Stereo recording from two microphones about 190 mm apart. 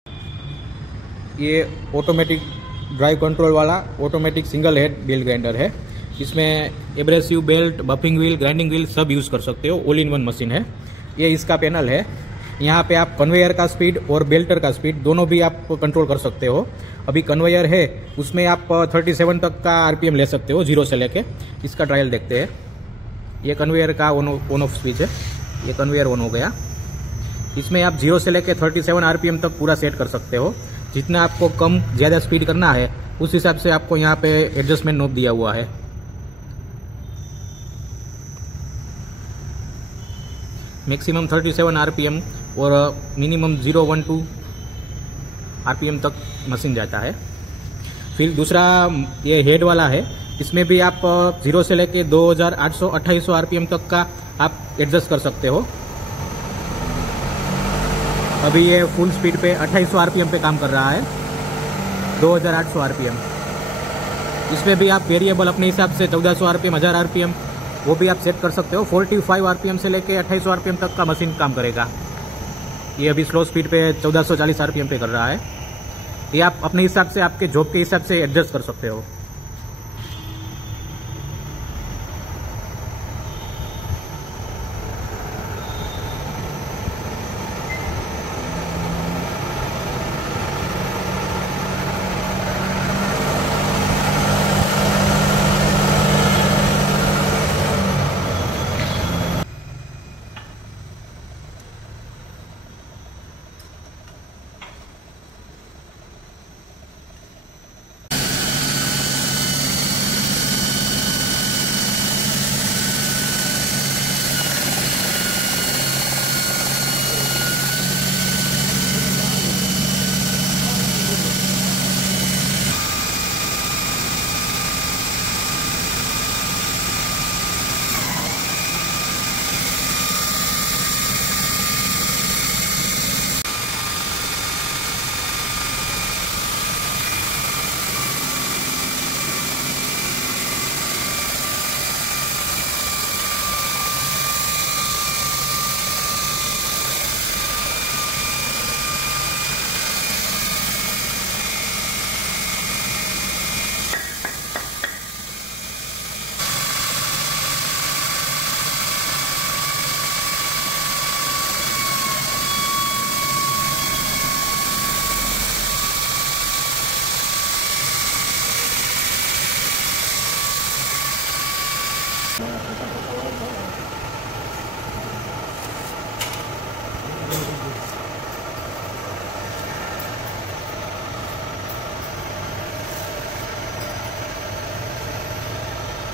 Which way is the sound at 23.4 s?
15° right (ahead or behind).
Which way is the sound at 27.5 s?
20° right (ahead or behind).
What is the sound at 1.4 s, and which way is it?
A man's voice, 10° right (ahead or behind).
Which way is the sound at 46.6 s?
20° right (ahead or behind).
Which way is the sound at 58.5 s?
20° right (ahead or behind).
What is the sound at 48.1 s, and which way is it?
Speech, 25° right (ahead or behind).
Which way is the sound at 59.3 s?
10° right (ahead or behind).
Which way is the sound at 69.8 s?
20° right (ahead or behind).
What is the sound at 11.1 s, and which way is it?
A man's voice, 15° right (ahead or behind).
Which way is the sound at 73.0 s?
10° right (ahead or behind).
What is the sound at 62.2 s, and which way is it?
Speech, 15° right (ahead or behind).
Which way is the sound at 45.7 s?
20° right (ahead or behind).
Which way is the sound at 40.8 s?
25° right (ahead or behind).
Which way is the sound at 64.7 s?
20° right (ahead or behind).